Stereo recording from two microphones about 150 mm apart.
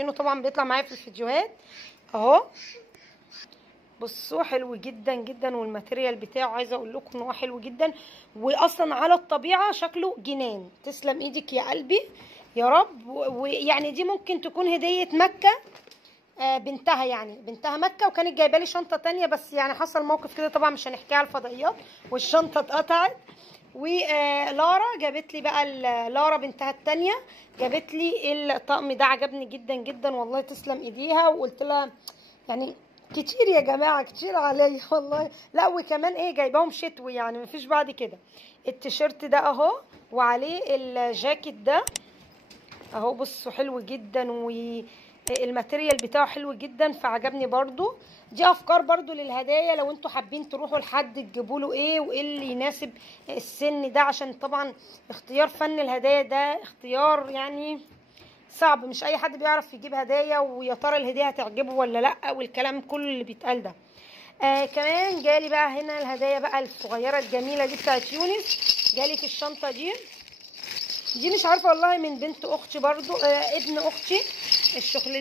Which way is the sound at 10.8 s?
25° left (ahead or behind).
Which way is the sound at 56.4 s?
10° left (ahead or behind).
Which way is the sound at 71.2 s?
20° left (ahead or behind).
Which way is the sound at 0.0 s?
5° left (ahead or behind).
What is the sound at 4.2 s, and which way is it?
A woman's voice, 5° left (ahead or behind).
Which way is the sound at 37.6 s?
10° left (ahead or behind).